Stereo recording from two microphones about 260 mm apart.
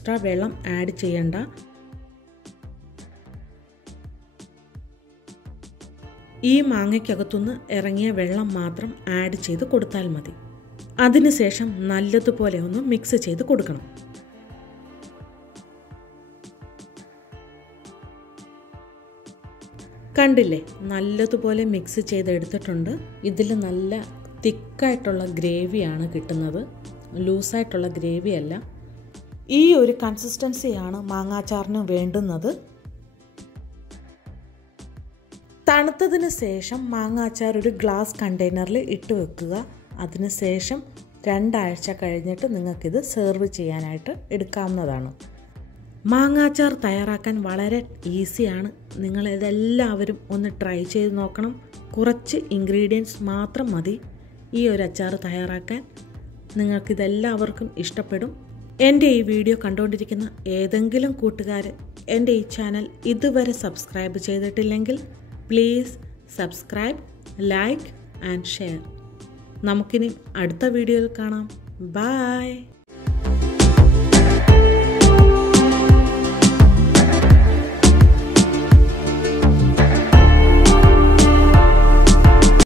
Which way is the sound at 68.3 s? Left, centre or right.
Left.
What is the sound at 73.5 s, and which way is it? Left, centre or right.
Music, centre.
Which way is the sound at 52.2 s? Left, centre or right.
Left.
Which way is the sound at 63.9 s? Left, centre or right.
Left.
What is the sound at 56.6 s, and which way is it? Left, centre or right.
Speech, left.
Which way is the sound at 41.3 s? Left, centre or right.
Left.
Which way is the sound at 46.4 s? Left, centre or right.
Left.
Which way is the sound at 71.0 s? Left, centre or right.
Left.